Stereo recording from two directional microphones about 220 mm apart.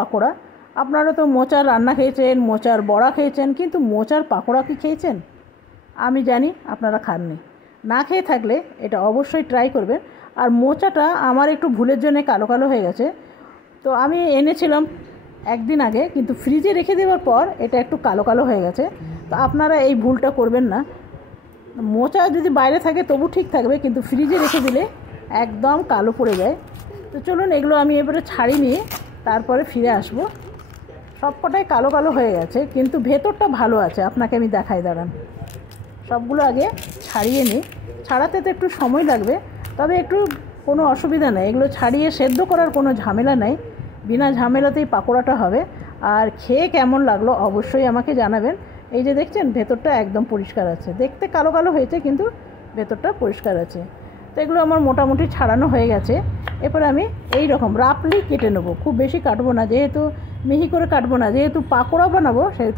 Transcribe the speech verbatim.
পাকোড়া। আপনারা তো মোচার রান্না খেয়েছেন, মোচার বড়া খেয়েছেন, কিন্তু মোচার পাকোড়া কি খেয়েছেন? আমি জানি আপনারা খাননি। না খেয়ে থাকলে এটা অবশ্যই ট্রাই করবেন। আর মোচাটা আমার একটু ভুলের জন্য কালো কালো হয়ে গেছে, তো আমি এনেছিলাম একদিন আগে, কিন্তু ফ্রিজে রেখে দেওয়ার পর এটা একটু কালো কালো হয়ে গেছে। তো আপনারা এই ভুলটা করবেন না। মোচা যদি বাইরে থাকে তবু ঠিক থাকবে, কিন্তু ফ্রিজে রেখে দিলে একদম কালো পড়ে যায়। তো চলুন এগুলো আমি এবারে ছাড়ি নিয়ে তারপরে ফিরে আসব। সবকটাই কালো কালো হয়ে গেছে, কিন্তু ভেতরটা ভালো আছে। আপনাকে আমি দেখাই, দাঁড়ান। সবগুলো আগে ছাড়িয়ে নিই। ছাড়াতে তো একটু সময় লাগবে, তবে একটু কোনো অসুবিধা নেই। এগুলো ছাড়িয়ে সেদ্ধ করার কোনো ঝামেলা নেই, বিনা ঝামেলাতেই পাকোড়াটা হবে। আর খেয়ে কেমন লাগলো অবশ্যই আমাকে জানাবেন। এই যে দেখছেন ভেতরটা একদম পরিষ্কার আছে, দেখতে কালো কালো হয়েছে কিন্তু ভেতরটা পরিষ্কার আছে। তো এগুলো আমার মোটামুটি ছাড়ানো হয়ে গেছে। এরপর আমি এই রকম রাফলি কেটে নেবো, খুব বেশি কাটবো না, যেহেতু মিহি করে কাটবো না, যেহেতু পাকোড়া বানাবো সেহেতু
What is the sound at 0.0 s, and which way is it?
A woman's voice, 20° left (ahead or behind).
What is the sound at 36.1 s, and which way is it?
Speech, 20° left (ahead or behind).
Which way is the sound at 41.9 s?
15° left (ahead or behind).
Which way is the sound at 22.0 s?
20° left (ahead or behind).